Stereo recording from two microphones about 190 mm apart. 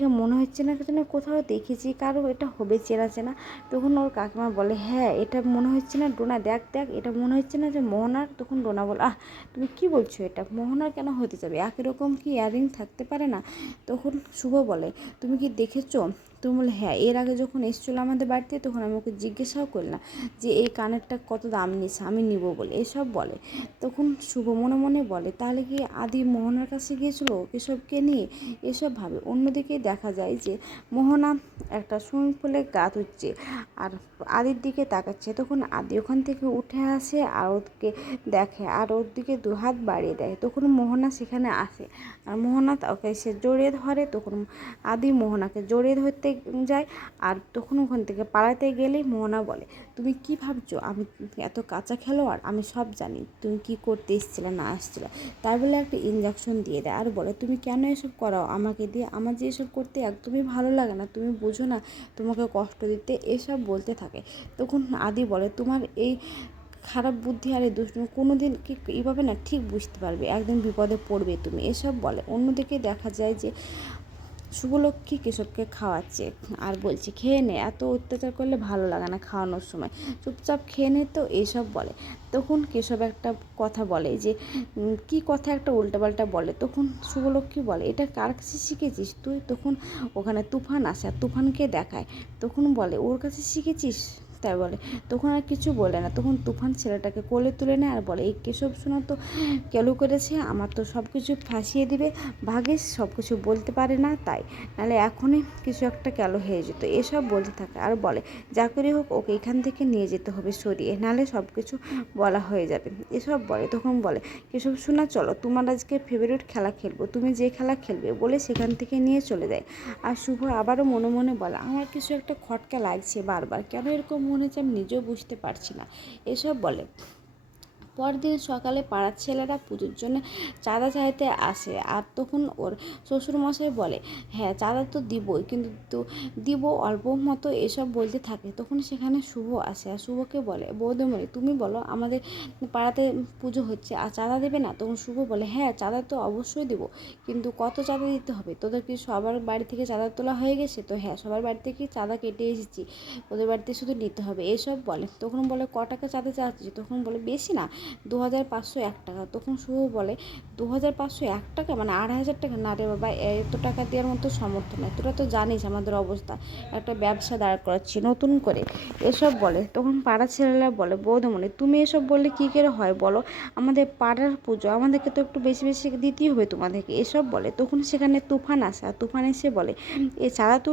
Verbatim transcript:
মনে হচ্ছে না যেন কোথাও দেখেছি, কারো এটা হবে চেনা চেনা। তখন ওর কাকিমা বলে, হ্যাঁ এটা মনে হচ্ছে না ডোনা, দেখ দেখ এটা মনে হচ্ছে না যে মোহনার। তখন ডোনা বলে, আহ তুমি কি বলছো, এটা মোহনার কেন হতে যাবে, একই রকম কি ইয়াররিং থাকতে পারে না? তখন শুভ বলে, তুমি কি দেখেছো? তুমি বলে, হ্যাঁ এর আগে যখন এসেছিলো আমাদের বাড়িতে তখন আমি ওকে জিজ্ঞাসাও করলাম যে এই কানেরটা কত দাম নিস, আমি নিব বলে এসব বলে। তখন শুভ মনে মনে বলে, তাহলে কি আদি মোহনার কাছে গিয়েছিলো এসবকে নিয়ে, এসব ভাবে। অন্যদিকে দেখা যায় যে মোহনা একটা সুইমিং পুলে গা ধুচ্ছে আর আদির দিকে তাকাচ্ছে। তখন আদি ওখান থেকে উঠে আসে আর ওকে দেখে আর ওর দিকে দু হাত বাড়িয়ে দেয়। তখন মোহনা সেখানে আসে আর মোহনা ওকে সে জড়িয়ে ধরে। তখন আদি মোহনাকে জড়িয়ে ধরতে যায় আর তখন ওখান থেকে পালাতে গেলেই মোহনা বলে, তুমি কি ভাবছো আমি এত কাঁচা খেলোয়াড়, আমি সব জানি তুমি কি করতে এসেছিলে না আসছিলে। তাই বলে একটা ইঞ্জেকশন দিয়ে দেয় আর বলে, তুমি কেন এসব করাও আমাকে দিয়ে, আমার যে এসব করতে একদমই ভালো লাগে না, তুমি বুঝো না তোমাকে কষ্ট দিতে, এসব বলতে থাকে। তখন আদি বলে, তোমার এই খারাপ বুদ্ধি আর এই দুষ্টুমি কোনো দিন কি এইভাবে না ঠিক বুঝতে পারবে, একদিন বিপদে পড়বে তুমি, এসব বলে। অন্যদিকে দেখা যায় যে শুভলক্ষ্মী কেশবকে খাওয়াচ্ছে আর বলছে, খেয়ে নে, এত অত্যাচার করলে ভালো লাগে না খাওয়ানোর সময়, চুপচাপ খেয়ে নে তো, এইসব বলে। তখন কেশব একটা কথা বলে যে কি কথা একটা উল্টাপাল্টা বলে। তখন শুভলক্ষ্মী বলে, এটা কার কাছে শিখেছিস তুই? তখন ওখানে তুফান আসে আর তুফানকে দেখায়। তখন বলে, ওর কাছে শিখেছিস? তাই বলে। তখন আর কিছু বলে না। তখন তুফান ছেলেটাকে কোলে তুলে নেয় আর বলে, এই কেশব শোনা তো কেলু করেছে, আমার তো সব কিছু ফাঁসিয়ে দিবে, ভাগিস সব কিছু বলতে পারে না তাই, নাহলে এখনই কিছু একটা কেলো হয়ে যেত, এসব বলতে থাকে আর বলে, যা করে হোক ওকে এখান থেকে নিয়ে যেতে হবে সরিয়ে, নাহলে সব কিছু বলা হয়ে যাবে, এসব বলে। তখন বলে, কেশব শোনা চলো তোমার আজকে ফেভারিট খেলা খেলবো, তুমি যে খেলা খেলবে বলে সেখান থেকে নিয়ে চলে যায়। আর শুভ আবারও মনে মনে বলে, আমার কিছু একটা খটকা লাগছে বারবার, কেন এরকম মনে হচ্ছে আমি নিজেও বুঝতে পারছি না, এসব বলে। পরদিন সকালে পাড়ার ছেলেরা পুজোর জন্য চাঁদা চাইতে আসে আর তখন ওর শ্বশুরমশাই বলে, হ্যাঁ চাঁদা তো দিবই, কিন্তু তো দিব অল্প মতো, এসব বলতে থাকে। তখন সেখানে শুভ আসে আর শুভকে বলে, বৌদিমণি তুমি বলো আমাদের পাড়াতে পুজো হচ্ছে আর চাঁদা দেবে না? তখন শুভ বলে, হ্যাঁ চাঁদা তো অবশ্যই দেবো, কিন্তু কত চাঁদা দিতে হবে? তোদের কি সবার বাড়ি থেকে চাঁদা তোলা হয়ে গেছে? তো হ্যাঁ সবার বাড়ি থেকে চাঁদা কেটে এসেছি, ওদের বাড়িতে শুধু নিতে হবে, এসব বলে। তখন বলে, ক টাকা চাঁদা চাচ্ছি? তখন বলে, বেশি না, দু হাজার পাঁচশো এক টাকা। তখন শুভ বলে, দু হাজার পাঁচশো এক টাকা মানে আড়াই হাজার টাকা? না রে বাবা, এত টাকা দেওয়ার মতো সামর্থ্য নয়, তোরা তো জানিস আমাদের অবস্থা, একটা ব্যবসা দাঁড় করাচ্ছি নতুন করে, এসব বলে। তখন পাড়ার ছেলেরা বলে, বৌদিমণি তুমি এসব বললে কী করে হয় বলো, আমাদের পাড়ার পুজো, আমাদেরকে তো একটু বেশি বেশি দিতেই হবে তোমাদেরকে, এসব বলে। তখন সেখানে তুফান আসে আর তুফান এসে বলে, এ চাঁদা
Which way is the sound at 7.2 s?
5° right (ahead or behind).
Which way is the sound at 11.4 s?
15° right (ahead or behind).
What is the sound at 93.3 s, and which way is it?
Speech, 10° left (ahead or behind).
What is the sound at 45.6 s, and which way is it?
Speech, 10° right (ahead or behind).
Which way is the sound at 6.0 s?
Centre (ahead or behind).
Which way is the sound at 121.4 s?
20° right (ahead or behind).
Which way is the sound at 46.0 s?
Centre (ahead or behind).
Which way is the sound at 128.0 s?
25° right (ahead or behind).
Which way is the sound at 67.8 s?
20° right (ahead or behind).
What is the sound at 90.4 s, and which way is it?
A woman's voice, 20° right (ahead or behind).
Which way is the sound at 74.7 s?
20° right (ahead or behind).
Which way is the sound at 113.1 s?
Centre (ahead or behind).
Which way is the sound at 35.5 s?
10° right (ahead or behind).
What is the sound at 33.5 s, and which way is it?
A woman's voice, 15° right (ahead or behind).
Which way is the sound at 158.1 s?
25° right (ahead or behind).